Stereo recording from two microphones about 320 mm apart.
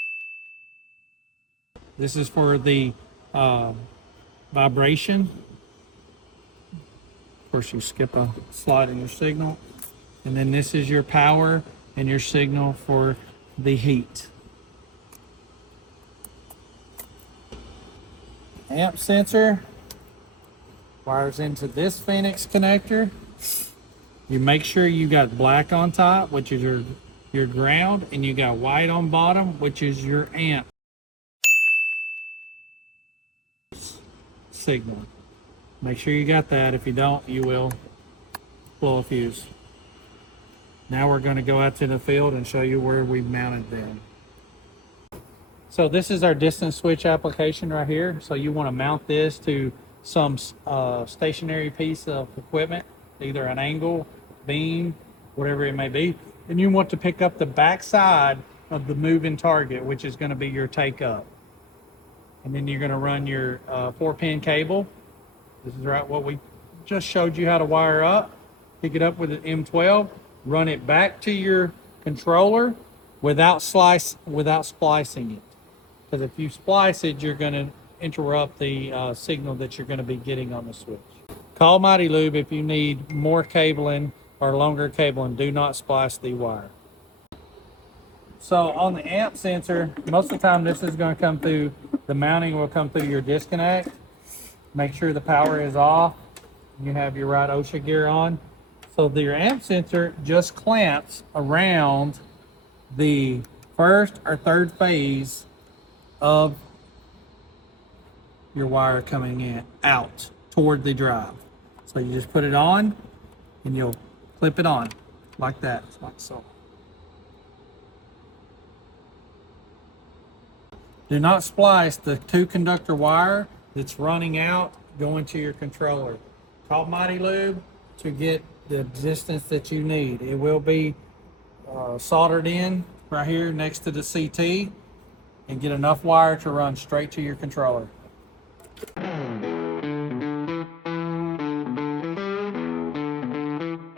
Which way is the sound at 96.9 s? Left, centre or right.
Centre.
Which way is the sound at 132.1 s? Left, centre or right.
Centre.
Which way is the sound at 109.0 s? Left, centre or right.
Centre.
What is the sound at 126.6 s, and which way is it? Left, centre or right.
Speech, right.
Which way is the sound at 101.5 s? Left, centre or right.
Centre.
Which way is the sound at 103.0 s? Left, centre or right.
Centre.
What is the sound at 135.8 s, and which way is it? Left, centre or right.
Speech, centre.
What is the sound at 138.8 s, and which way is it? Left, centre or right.
Music, centre.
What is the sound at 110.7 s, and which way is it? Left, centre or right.
Speech, centre.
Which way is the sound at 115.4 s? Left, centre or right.
Centre.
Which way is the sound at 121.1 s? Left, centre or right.
Centre.